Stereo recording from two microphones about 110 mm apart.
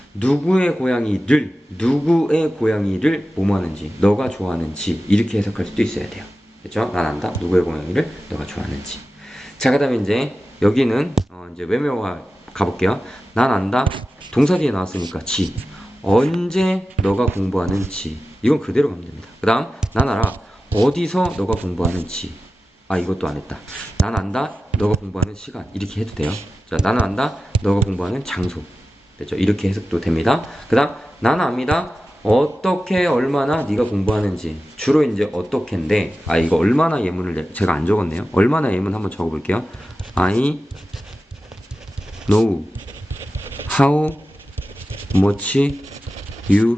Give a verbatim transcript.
누구의 고양이를 누구의 고양이를 뭐 하는지, 너가 좋아하는지 이렇게 해석할 수도 있어야 돼요. 그렇죠? 난 안다. 누구의 고양이를 너가 좋아하는지. 자, 그다음에 이제 여기는 어 이제 외me어가 가볼게요. 난 안다. 동사 뒤에 나왔으니까 지. 언제 너가 공부하는지. 이건 그대로 가면 됩니다. 그 다음 난 알아. 어디서 너가 공부하는지. 아, 이것도 안 했다. 난 안다. 너가 공부하는 시간. 이렇게 해도 돼요. 자, 나는 안다. 너가 공부하는 장소. 됐죠? 이렇게 해석도 됩니다. 그 다음 나는 압니다. 어떻게 얼마나 네가 공부하는지. 주로 이제 어떻게인데, 아 이거 얼마나 예문을 제가 안 적었네요. 얼마나 예문 한번 적어볼게요. I know how much you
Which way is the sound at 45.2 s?
15° left (ahead or behind).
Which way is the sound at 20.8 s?
5° left (ahead or behind).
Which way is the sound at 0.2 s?
10° left (ahead or behind).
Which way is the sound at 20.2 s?
15° right (ahead or behind).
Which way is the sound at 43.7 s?
10° left (ahead or behind).